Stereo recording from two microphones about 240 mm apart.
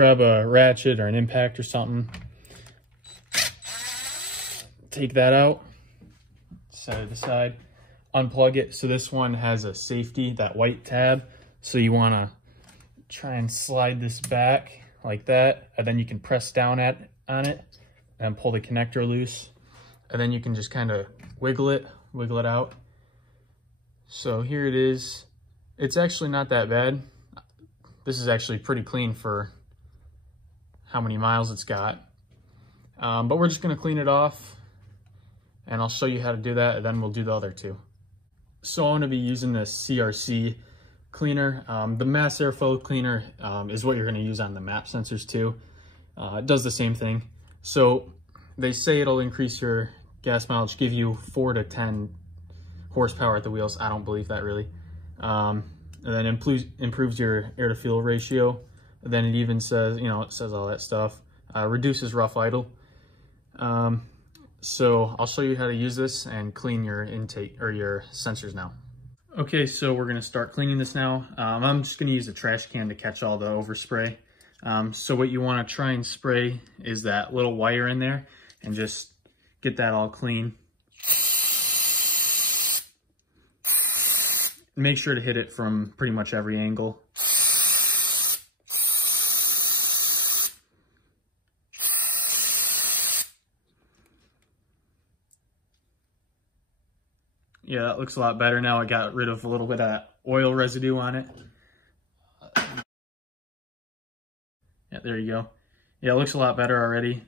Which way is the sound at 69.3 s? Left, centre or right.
Centre.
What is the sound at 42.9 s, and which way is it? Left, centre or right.
Speech, right.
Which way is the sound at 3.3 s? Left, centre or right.
Centre.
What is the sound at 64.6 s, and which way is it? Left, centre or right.
Speech, right.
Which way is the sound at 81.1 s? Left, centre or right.
Centre.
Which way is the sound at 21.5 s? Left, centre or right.
Right.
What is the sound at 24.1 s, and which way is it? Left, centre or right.
Speech, centre.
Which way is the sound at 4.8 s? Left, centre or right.
Right.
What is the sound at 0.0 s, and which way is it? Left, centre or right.
Speech, right.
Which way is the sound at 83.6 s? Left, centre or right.
Centre.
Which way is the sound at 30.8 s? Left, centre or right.
Centre.